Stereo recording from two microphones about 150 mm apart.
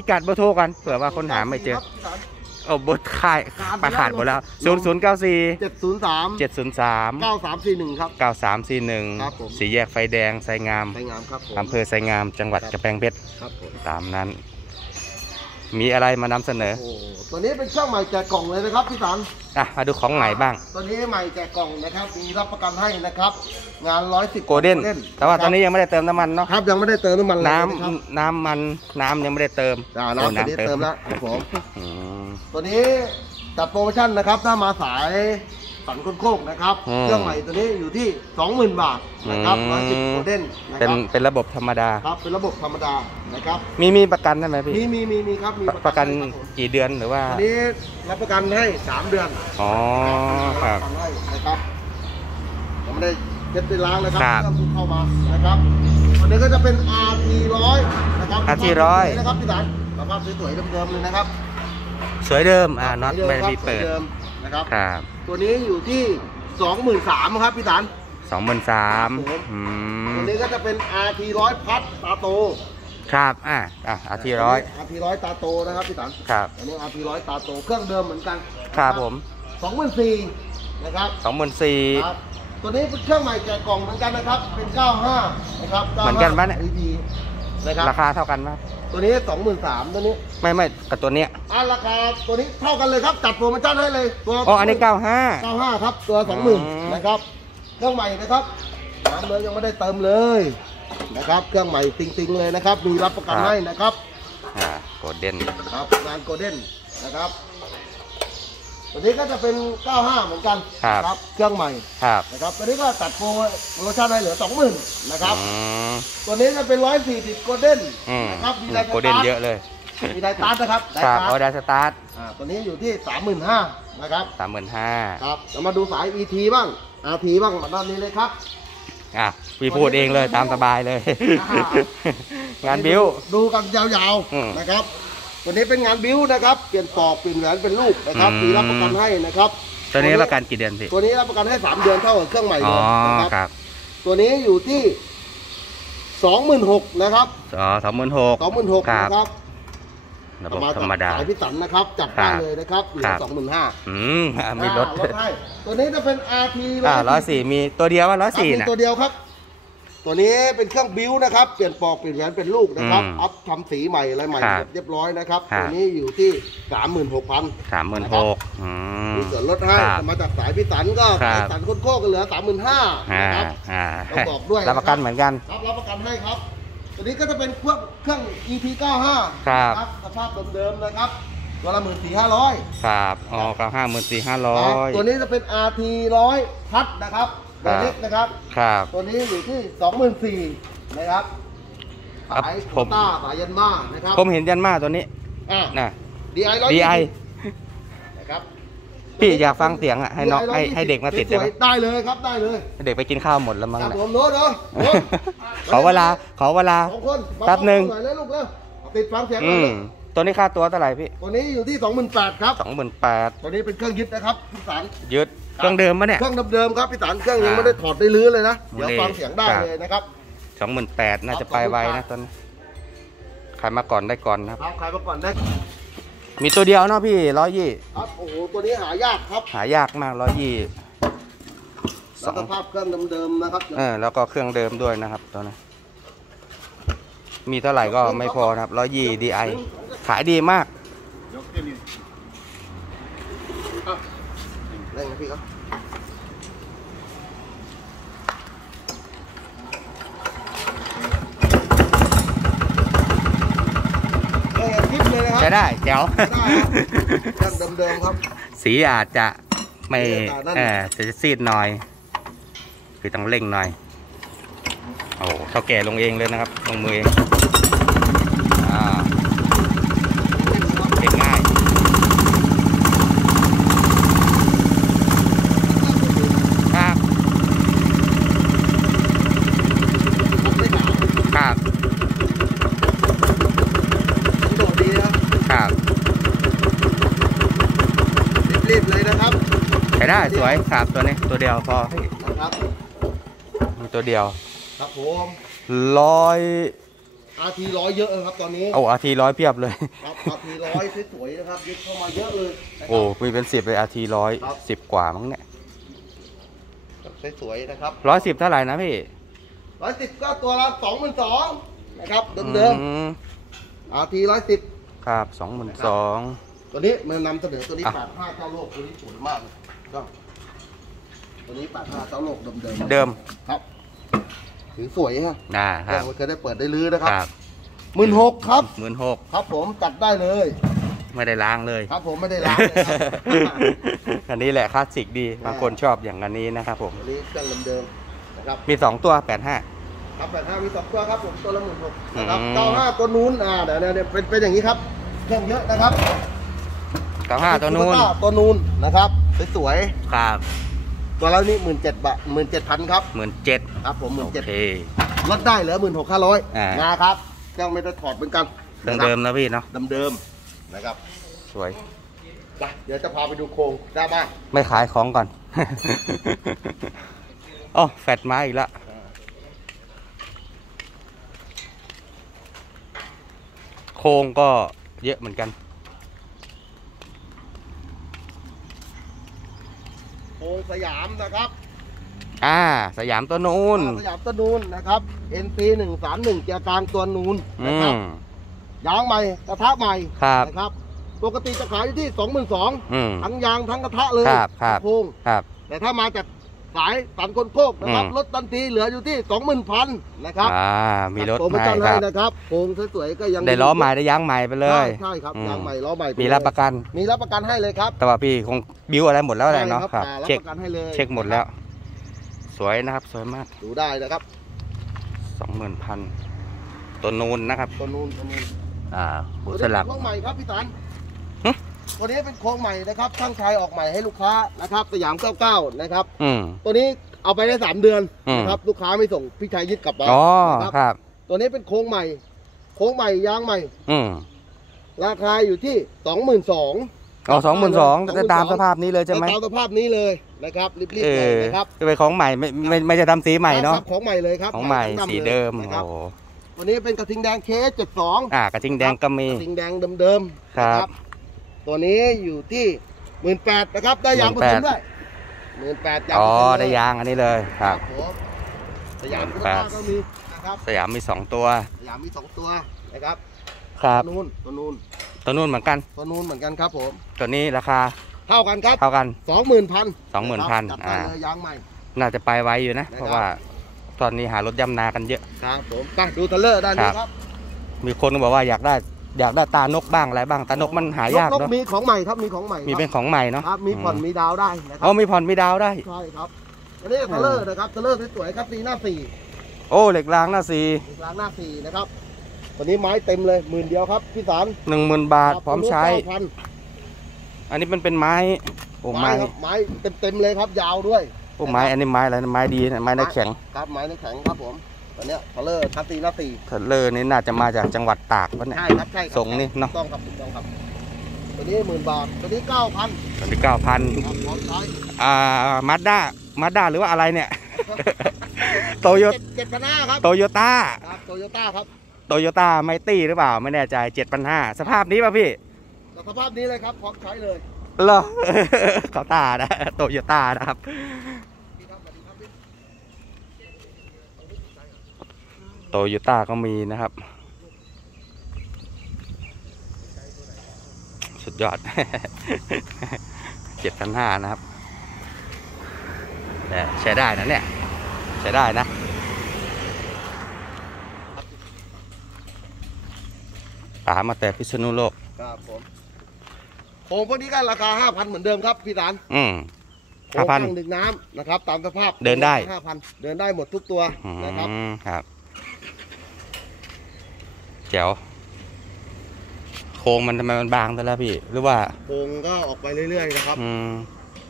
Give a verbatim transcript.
กัดเบอร์โทรกันเผื่อว่าคนหาไม่เจอโอ้บดขายประกาศหมดแล้วศูนย์ศูนย์เก้าสี่เจ็ดศูนย์สามเจ็ดศูนย์สามเก้าสามสี่หนึ่งครับเก้าสามสี่หนึ่งสี่แยกไฟแดงไซงามอำเภอไซงามจังหวัดกำแพงเพชรตามนั้นมีอะไรมานำเสนอตัวนี้เป็นช่องใหม่แจกกล่องเลยนะครับพี่สันอ่ะมาดูของใหม่บ้างตัวนี้ใหม่แจกกล่องนะครับมีรับประกันให้นะครับงานร้อยสิบโกลเด้นแต่ว่าตอนนี้ยังไม่ได้เติมน้ำมันเนาะครับยังไม่ได้เติมน้ำมันน้ำน้ำมันน้ำยังไม่ได้เติมน้ำตัวนี้เติมแล้วครับผมตัวนี้จัดโปรโมชั่นนะครับถ้ามาสายสันคนโคกนะครับเครื่องใหม่ตัวนี้อยู่ที่ สองหมื่น บาทนะครับร้อยสิบโกลเด้นเป็นเป็นระบบธรรมดาครับเป็นระบบธรรมดานะครับมีมีประกันได้ไหมพี่มีมีมีมีครับมีประกันกี่เดือนหรือว่าอันนี้รับประกันให้สามเดือนอ๋อครับนะครับผมไม่ได้เช็ดล้างเลยครับเริ่มเข้ามานะครับตัวนี้ก็จะเป็น อาร์ ที ร้อยนะครับ อาร์ ที ร้อยนะครับพี่สันสภาพสวยๆเดิมๆเลยนะครับสวยเดิมอ่าน็อตไม่ได้เปิดนะครับตัวนี้อยู่ที่ สองหมื่นสามพัน ครับพี่สัน สองหมื่นสามพัน อืมตัวนี้ก็จะเป็น อาร์ ที ร้อย พัดตาโตครับอ่าอ่า อาร์ ที ร้อย อาร์ ที ร้อย ตาโตนะครับพี่สันครับอันนี้ อาร์ ที ร้อย ตาโตเครื่องเดิมเหมือนกันครับผม สองหมื่นสี่พัน นะครับ สองหมื่นสี่พัน ตัวนี้เป็นเครื่องใหม่แจกกล่องเหมือนกันนะครับเป็นเก้าสิบห้านะครับเหมือนกันไหมเนี่ยนะครับราคาเท่ากันไหมตัวนี้ สองหมื่นสามพัน ตัวนี้ไม่ไม่กับตัวเนี้ยอ่าราคาตัวนี้เท่ากันเลยครับจัดโปรโมชั่นให้เลยตัวอ๋ออันนี้เก้าสิบห้า เก้าสิบห้าครับตัว สองหมื่น นะครับเครื่องใหม่นะครับน้ำเลยยังไม่ได้เติมเลยนะครับเครื่องใหม่จริงๆเลยนะครับมีรับประกันให้นะครับอ่าโกลเด้นครับงานโกลเด้นนะครับตัวนี้ก็จะเป็นเก้าสิบห้าเหมือนกันครับเครื่องใหม่นะครับตัวนี้ก็ตัดโปรโมชั่นให้เหลือ สองหมื่น นะครับตัวนี้จะเป็นหนึ่งร้อยสี่สิบโกลเด้นนะครับมีไดโกลเด้นเยอะเลยมีไดสตาร์ทนะครับไดสตาร์ทอ๋อไดสตาร์ทอ่าตัวนี้อยู่ที่ สามหมื่นห้าพัน นะครับ สามหมื่นห้าพัน ครับเรามาดูสาย อี ที บ้าง อาร์ ที บ้างมาด้านนี้เลยครับอ่ะพี่พูดเองเลยตามสบายเลยงานบิ้วดูกันยาวๆนะครับตัวนี้เป็นงานบิ้วนะครับเปลี่ยนปอกเปลี่ยนแหวนเป็นลูกนะครับมีรับประกันให้นะครับตัวนี้รับประกันกี่เดือนพี่ตัวนี้รับประกันให้สามเดือนเท่ากับเครื่องใหม่เลยนะครับตัวนี้อยู่ที่ สองหมื่นหกพัน นะครับอ๋อ สองหมื่นหกพัน สองหมื่นหกพัน นะครับระบบธรรมดาสายพิสันนะครับจัดได้เลยนะครับอยู่ สองหมื่นห้าพัน อืมมีรถให้ตัวนี้จะเป็น อาร์ ที ร้อยสี่มีตัวเดียวว่าร้อยสี่นะตัวเดียวครับ ตัวนี้เป็นเครื่องบิ้วนะครับเปลี่ยนปอกเปลี่ยนแหวนเป็นลูกนะครับอัพทำสีใหม่อะไรใหม่เรียบร้อยนะครับตัวนี้อยู่ที่สามหมื่นหกพันสามหมื่นหกมีส่วนลดให้มาจากสายพิสันก็สายสันโค้งก็เหลือสามหมื่นห้านะครับต้องบอกด้วยรับประกันเหมือนกันครับรับประกันให้ครับตัวนี้ก็จะเป็นเครื่องเครื่อง อี พี เก้าสิบห้าครับสภาพเดิมๆนะครับตัวละหมื่นสี่ห้าร้อยครับอ๋อครับห้าหมื่นสี่ห้าร้อยตัวนี้จะเป็น อาร์ ที ร้อยพัดนะครับตัวเล็กนะครับครับตัวนี้อยู่ที่สองหมื่นสี่นะครับสายโคต้าสายยันมานะครับผมเห็นยันมาตัวนี้อ่านะ ดี ไอ ร้อย ดี ไอ นะครับพี่อยากฟังเสียงอ่ะให้น้องให้ให้เด็กมาติดได้ไหมได้เลยครับได้เลยเด็กไปกินข้าวหมดแล้วมั้งผมโน้ตเนาะขอเวลาขอเวลาแป๊บหนึ่งติดฟังเสียงอืมตัวนี้ค่าตัวเท่าไหร่พี่ตัวนี้อยู่ที่สองหมื่นแปดครับสองหมื่นแปดตัวนี้เป็นเครื่องยึดนะครับพี่สันยึดเครื่องเดิมปะเนี่ยเครื่องเดิมครับพี่สันเครื่องยังไม่ได้ถอดได้ลื้อเลยนะเดี๋ยวฟังเสียงได้เลยนะครับสองหมื่นแปดน่าจะไปไวนะตอนนี้ขายมาก่อนได้ก่อนครับขายมาก่อนได้มีตัวเดียวเนาะพี่ร้อยยี่ครับโอ้โหตัวนี้หายากครับหายากมากร้อยยี่สภาพเครื่องเดิมๆนะครับเออแล้วก็เครื่องเดิมด้วยนะครับตอนนี้มีเท่าไหร่ก็ไม่พอครับร้อยยี่ดีไอขายดีมากเร่งนะพี่ครับจะได้แจ๋วเดิมๆครับสีอาจจะไม่เออจะซีดหน่อยคือต้องเร่งหน่อยโอ้เท่าแก่ลงเองเลยนะครับลงมือเองอ่าเก็บง่ายครับครับโดดดีนะครับรีบๆเลยนะครับใช้ได้สวยครับตัวนี้ตัวเดียวพอครับมีตัวเดียวครับผมร้อยอาทีร้อยเยอะครับตอนนี้โอ้อาทีร้อยเพียบเลยครับอาทีร้อยสวยๆนะครับยึดเข้ามาเยอะเลยโอ้มีเป็นสิบเลยอาทีร้อยสิบกว่ามั้งเนี่ย สวยๆนะครับร้อยสิบเท่าไหร่นะพี่ร้อยสิบก็ตัวละสองหมื่นสองนะครับเดิมๆเอาทีร้อยสิบครับสองหมื่นสองตัวนี้มันนำเสนอตัวนี้แปดห้าเจ้าโลกตัวนี้สวยมากเลยก็ตัวนี้แปดห้าเจ้าโลกเดิมเดิมเดิมครับถือสวยฮะนะครับเคยได้เปิดได้ลื้อนะครับหมื่นหกครับหมื่นหกครับผมตัดได้เลยไม่ได้ล้างเลยครับผมไม่ได้ล้างเลยอันนี้แหละคลาสสิกดีบางคนชอบอย่างอันนี้นะครับผมอันนี้เครื่องเดิมๆนะครับมีสองตัวแปดห้าครับแปดห้ามีสองตัวครับผมตัวละหมื่นหกนะครับเก้าห้าตัวนู้นอ่าเดี๋ยวเดี๋ยวเป็นเป็นอย่างนี้ครับเครื่องเยอะนะครับเก้าห้าตัวนู้นตัวนู้นนะครับสวยๆครับตัวแล้วนี่หมื่นเจ็ดบาทหมื่นเจ็ดพันครับหมื่นเจ็ดครับผมหมื่นเจ็ดลดได้เหลือหมื่นหกห้าร้อยนะครับเครื่องไม่ได้ถอดเหมือนกันเครื่องเดิมนะพี่เนาะเดิมๆนะครับสวยไปเดี๋ยวจะพาไปดูโครงหน้าบ้านไม่ขายของก่อนอ๋อแฟตมาอีกแล้วโครงก็เยอะเหมือนกันโครงสยามนะครับอ่าสยามตัวนูนสยามตัวนูนนะครับ เอ็น ซี หนึ่งสามหนึ่งเกียร์กลางตัวนูนนะครับยางใหม่กระทะใหม่นะครับปกติจะขายอยู่ที่สองหมื่นสองทั้งยางทั้งกระทะเลยโครงแต่ถ้ามาจากสายตันคนโคกนะครับลดทันทีเหลืออยู่ที่สองหมื่นพันนะครับอ่ามีรถใหม่ครับนะครับโครงสวยๆก็ยังได้ล้อใหม่ได้ยางใหม่ไปเลยใช่ครับยางใหม่ล้อใหม่มีรับประกันมีรับประกันให้เลยครับแต่ว่าพี่คงบิวอะไรหมดแล้วแหละเนาะครับเช็คเช็คหมดแล้วสวยนะครับสวยมากดูได้นะครับสองหมื่นพันตัวนูนนะครับตัวนูนตัวนูนอ่าหัวสลักโครงใหม่ครับพี่สันตัวนี้เป็นโครงใหม่นะครับช่างชายออกใหม่ให้ลูกค้านะครับสยามเก้าเก้านะครับตัวนี้เอาไปได้สามเดือนนะครับลูกค้าไม่ส่งพี่ชายยึดกลับไปนะครับตัวนี้เป็นโครงใหม่โครงใหม่ยางใหม่ราคาอยู่ที่สองหมื่นสองอ๋อสองหมื่นสองจะตามสภาพนี้เลยใช่ไหมตามสภาพนี้เลยนะครับรีบๆเลยนะครับจะเป็นของใหม่ไม่ไม่ไม่จะทำสีใหม่เนาะของใหม่เลยครับของใหม่สีเดิมโอ้ตัวนี้เป็นกระทิงแดงเคสเจ็ดสองอ่ากระทิงแดงก็มีกระทิงแดงเดิมๆครับตัวนี้อยู่ที่หมื่นแปดนะครับได้ยางผสมด้วยหมื่นแปดอ๋อได้ยางอันนี้เลยครับสยามก็มีนะครับสยามมีสองตัวสยามมีสองตัวนะครับครับตัวนู้นตัวนู้นตัวนู้นเหมือนกันตัวนู้นเหมือนกันครับผมตัวนี้ราคาเท่ากันครับเท่ากันสองหมื่นพันสองหมื่นพันอ่ายางใหม่น่าจะไปไวอยู่นะเพราะว่าตอนนี้หารถย่ำนากันเยอะครับผมไปดูทะเลด้านนี้ครับมีคนบอกว่าอยากได้อยากได้ตานกบ้างอะไรบ้างตานกมันหายากเนาะมีของใหม่ครับมีของใหม่มีเป็นของใหม่เนาะครับมีผ่อนมีดาวได้นะครับอ๋อมีผ่อนมีดาวได้ใช่ครับอันนี้ทะเลนะครับทะเลสวยๆครับสีหน้าสี่โอ้เหล็กรางหน้าสี่เหล็กรางหน้าสี่นะครับตัวนี้ไม้เต็มเลยหมื่นเดียวครับพี่สารหนึ่งหมื่นบาทพร้อมใช้อันนี้มันเป็นไม้โอ้ไม้ไม้เต็มเต็มเลยครับยาวด้วยโอ้ไม้อันนี้ไม้อะไรไม้ดีไม้น้ำแข็งครับไม้น้ำแข็งครับผมตัวเนี้ยทะเลคัตตีหน้าสี่ทะเลนี่น่าจะมาจากจังหวัดตากวะเนี่ยใช่ครับใช่ส่งนี่เนาะต้องครับต้องครับตัวนี้หมื่นบาทตัวนี้เก้าพันตัวนี้เก้าพันพร้อมใช้อ่ามาด้ามาด้าหรือว่าอะไรเนี่ยโตโยต้าเจ็ดพันห้าครับโตโยต้าครับโตโยต้าครับโตโยต้าไมตี้หรือเปล่าไม่แน่ใจเจ็ดพันห้าสภาพนี้ป่ะพี่สภาพนี้เลยครับพร้อมใช้เลยเหรอเขาตานะโตโยต้านะครับโตโยต้าก็มีนะครับสุดยอดเจ็ดพันห้านะครับแต่ใช้ได้นะเนี่ยใช้ได้นะตามมาแต่พิษณุโลกครับผมโครงพวกนี้ก็ราคาห้าพันเหมือนเดิมครับพี่สารอืมห้าพันดึงน้ำนะครับตามสภาพเดินได้ห้าพันเดินได้หมดทุกตัวนะครับครับแจ๋วโครงมันทำไมมันบางแต่ละพี่หรือว่าโครงก็ออกไปเรื่อยๆนะครับ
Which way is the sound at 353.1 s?
Centre (ahead or behind).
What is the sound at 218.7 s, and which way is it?
Speech, 5° left (ahead or behind).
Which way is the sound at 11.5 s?
15° left (ahead or behind).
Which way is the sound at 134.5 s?
55° left (ahead or behind).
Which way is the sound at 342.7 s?
35° right (ahead or behind).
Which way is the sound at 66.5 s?
5° right (ahead or behind).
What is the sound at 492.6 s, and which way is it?
Speech, 65° right (ahead or behind).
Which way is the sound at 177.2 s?
45° left (ahead or behind).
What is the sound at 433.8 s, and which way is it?
Speech, 10° left (ahead or behind).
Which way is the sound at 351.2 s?
15° left (ahead or behind).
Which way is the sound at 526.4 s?
90° left.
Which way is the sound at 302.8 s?
10° left (ahead or behind).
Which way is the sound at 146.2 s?
45° left (ahead or behind).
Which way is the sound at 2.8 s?
15° left (ahead or behind).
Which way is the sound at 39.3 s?
20° left (ahead or behind).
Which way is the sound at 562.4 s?
90° left.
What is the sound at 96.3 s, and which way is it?
Speech, centre (ahead or behind).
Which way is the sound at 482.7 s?
10° left (ahead or behind).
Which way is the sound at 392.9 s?
10° left (ahead or behind).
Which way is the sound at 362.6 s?
55° right (ahead or behind).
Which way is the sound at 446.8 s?
45° left (ahead or behind).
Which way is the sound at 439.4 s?
40° left (ahead or behind).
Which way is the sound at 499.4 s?
70° right (ahead or behind).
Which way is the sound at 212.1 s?
20° left (ahead or behind).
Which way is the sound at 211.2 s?
30° left (ahead or behind).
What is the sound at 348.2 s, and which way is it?
Speech, 40° left (ahead or behind).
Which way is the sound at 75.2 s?
Centre (ahead or behind).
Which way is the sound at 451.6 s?
70° left (ahead or behind).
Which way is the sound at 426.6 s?
30° left (ahead or behind).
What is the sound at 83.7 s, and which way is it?
Speech, 5° left (ahead or behind).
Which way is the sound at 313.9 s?
90° left.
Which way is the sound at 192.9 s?
50° left (ahead or behind).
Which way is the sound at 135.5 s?
90° left.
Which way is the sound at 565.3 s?
80° left.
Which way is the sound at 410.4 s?
10° right (ahead or behind).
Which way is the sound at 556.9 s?
90° left.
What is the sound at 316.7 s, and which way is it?
A man's voice, 90° left.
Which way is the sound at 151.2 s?
45° left (ahead or behind).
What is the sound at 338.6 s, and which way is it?
Speech, 15° left (ahead or behind).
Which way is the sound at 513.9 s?
50° right (ahead or behind).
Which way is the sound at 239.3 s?
10° left (ahead or behind).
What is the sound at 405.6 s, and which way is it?
Speech, 25° right (ahead or behind).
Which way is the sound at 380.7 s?
60° right (ahead or behind).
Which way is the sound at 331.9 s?
35° left (ahead or behind).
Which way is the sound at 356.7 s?
20° left (ahead or behind).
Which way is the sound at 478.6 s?
20° left (ahead or behind).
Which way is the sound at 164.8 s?
55° left (ahead or behind).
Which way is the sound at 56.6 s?
15° right (ahead or behind).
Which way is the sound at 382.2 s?
Centre (ahead or behind).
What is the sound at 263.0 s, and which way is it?
Speech, 20° left (ahead or behind).